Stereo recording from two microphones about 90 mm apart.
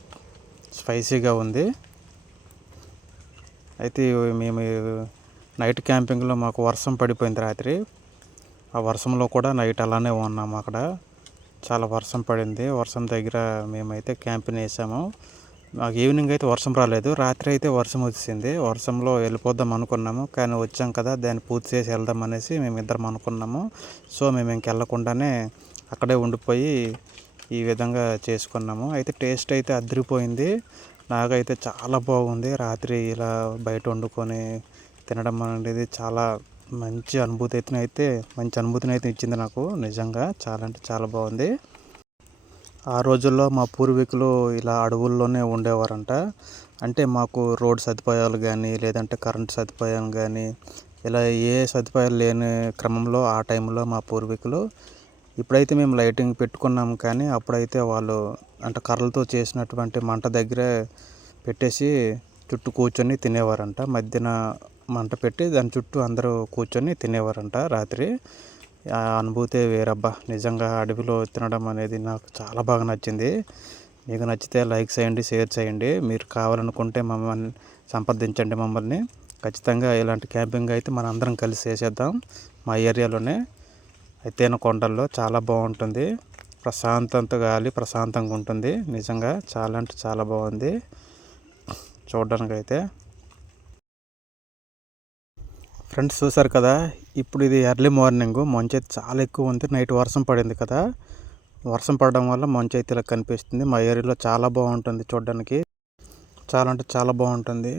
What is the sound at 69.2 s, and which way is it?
Speech, 15° right (ahead or behind).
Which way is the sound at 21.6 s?
20° right (ahead or behind).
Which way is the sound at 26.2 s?
10° right (ahead or behind).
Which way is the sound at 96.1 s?
30° right (ahead or behind).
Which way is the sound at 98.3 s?
15° right (ahead or behind).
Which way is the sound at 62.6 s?
25° right (ahead or behind).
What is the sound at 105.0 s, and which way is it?
Speech, 25° right (ahead or behind).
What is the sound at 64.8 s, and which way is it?
Speech, 20° right (ahead or behind).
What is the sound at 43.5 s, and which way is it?
Speech, 30° right (ahead or behind).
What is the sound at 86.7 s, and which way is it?
Speech, 15° right (ahead or behind).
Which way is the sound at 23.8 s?
20° right (ahead or behind).